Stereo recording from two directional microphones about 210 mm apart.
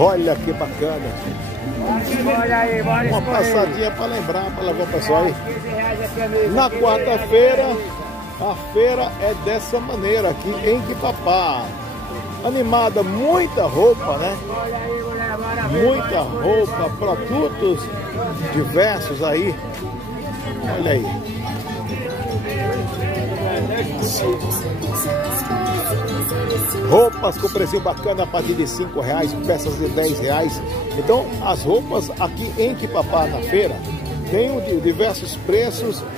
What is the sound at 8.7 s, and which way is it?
Speech, 20° left (ahead or behind).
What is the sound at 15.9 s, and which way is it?
Speech, 25° left (ahead or behind).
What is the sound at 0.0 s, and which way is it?
Speech, 15° left (ahead or behind).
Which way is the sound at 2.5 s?
10° left (ahead or behind).